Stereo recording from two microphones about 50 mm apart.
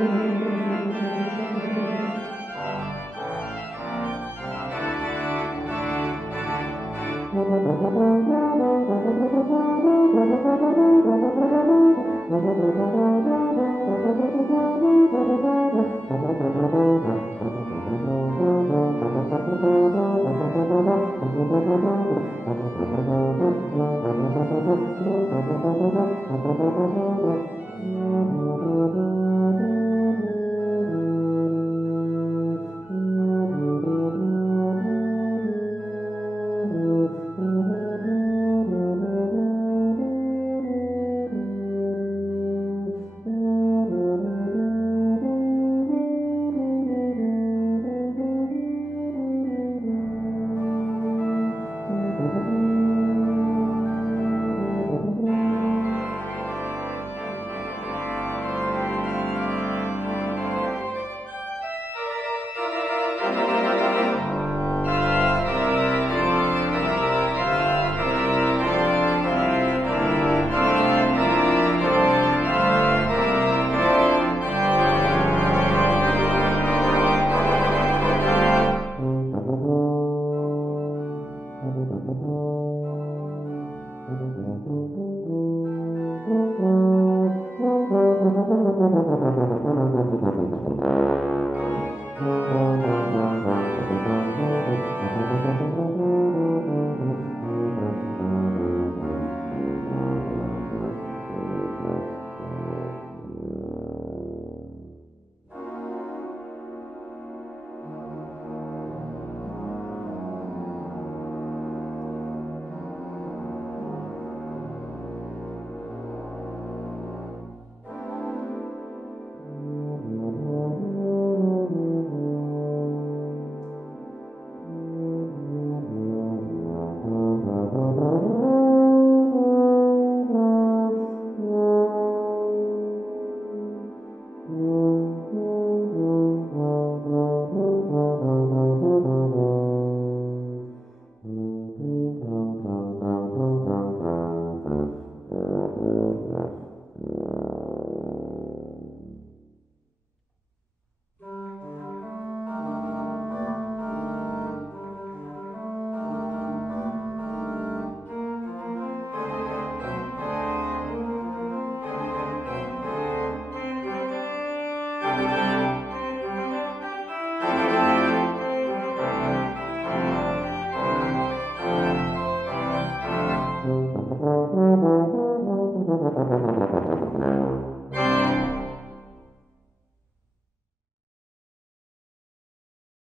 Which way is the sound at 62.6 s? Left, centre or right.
Right.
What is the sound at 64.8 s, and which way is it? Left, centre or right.
Music, right.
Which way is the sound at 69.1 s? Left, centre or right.
Right.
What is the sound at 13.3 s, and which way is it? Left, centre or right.
French horn, centre.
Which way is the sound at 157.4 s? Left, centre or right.
Centre.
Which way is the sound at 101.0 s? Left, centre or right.
Right.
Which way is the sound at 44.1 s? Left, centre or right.
Centre.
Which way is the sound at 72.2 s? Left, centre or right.
Right.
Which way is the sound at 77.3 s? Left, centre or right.
Left.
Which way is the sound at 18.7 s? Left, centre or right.
Left.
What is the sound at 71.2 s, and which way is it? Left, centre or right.
Music, right.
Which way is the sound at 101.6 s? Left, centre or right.
Right.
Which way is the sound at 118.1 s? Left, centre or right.
Left.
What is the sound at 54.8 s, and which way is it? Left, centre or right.
Brass instrument, right.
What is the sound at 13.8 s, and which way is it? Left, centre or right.
French horn, right.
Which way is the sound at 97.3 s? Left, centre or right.
Right.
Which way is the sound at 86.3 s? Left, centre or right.
Left.